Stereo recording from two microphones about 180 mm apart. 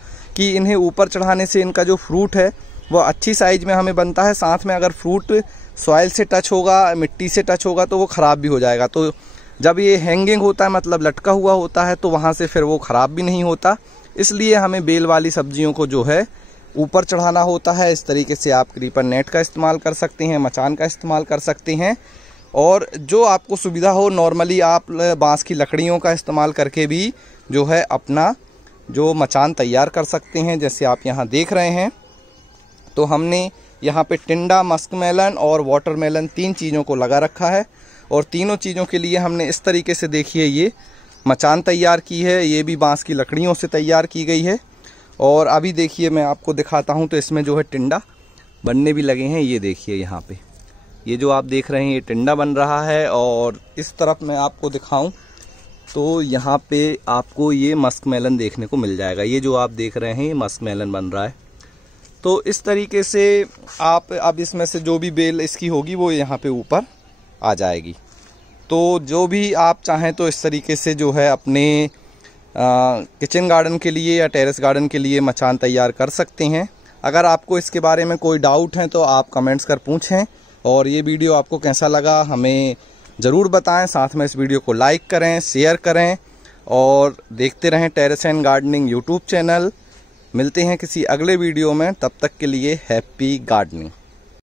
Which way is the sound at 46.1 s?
10° right (ahead or behind).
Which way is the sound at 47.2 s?
10° right (ahead or behind).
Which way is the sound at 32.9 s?
Centre (ahead or behind).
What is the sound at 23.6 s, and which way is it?
Speech, centre (ahead or behind).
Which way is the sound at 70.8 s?
5° left (ahead or behind).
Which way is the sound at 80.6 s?
35° left (ahead or behind).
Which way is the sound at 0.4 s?
10° left (ahead or behind).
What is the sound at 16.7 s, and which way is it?
A man's voice, 15° left (ahead or behind).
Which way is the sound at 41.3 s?
5° left (ahead or behind).